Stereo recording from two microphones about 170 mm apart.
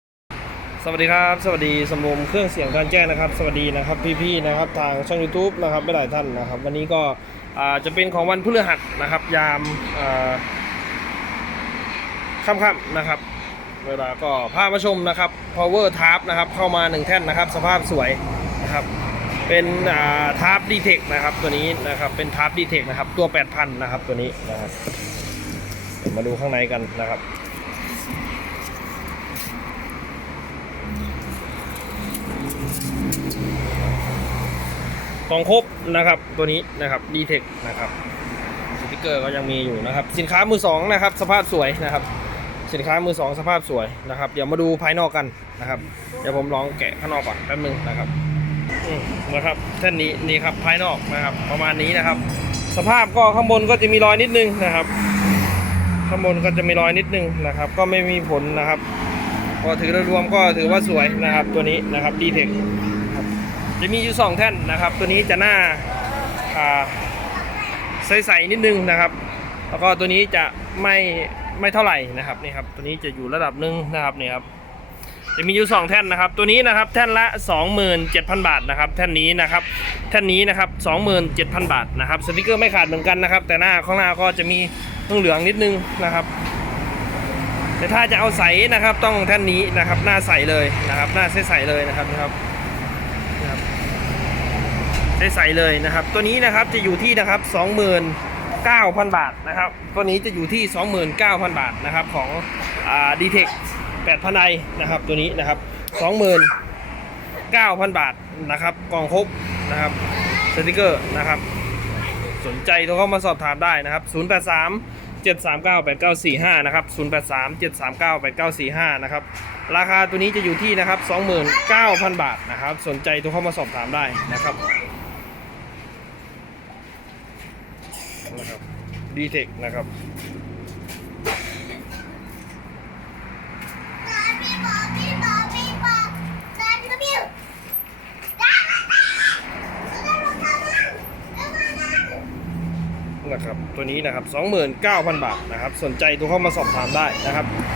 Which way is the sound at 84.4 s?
20° right (ahead or behind).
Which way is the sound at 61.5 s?
30° right (ahead or behind).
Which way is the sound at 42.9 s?
15° right (ahead or behind).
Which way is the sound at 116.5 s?
30° right (ahead or behind).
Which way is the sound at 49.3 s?
Centre (ahead or behind).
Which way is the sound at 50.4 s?
10° right (ahead or behind).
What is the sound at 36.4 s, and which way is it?
Speech, 10° right (ahead or behind).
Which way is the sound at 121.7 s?
10° right (ahead or behind).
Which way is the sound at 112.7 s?
10° right (ahead or behind).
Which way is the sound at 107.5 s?
10° right (ahead or behind).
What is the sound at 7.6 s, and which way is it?
Speech, 10° right (ahead or behind).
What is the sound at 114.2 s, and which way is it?
Speech, 25° right (ahead or behind).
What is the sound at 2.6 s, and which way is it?
Speech, 60° right (ahead or behind).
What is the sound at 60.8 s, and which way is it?
Speech, 15° right (ahead or behind).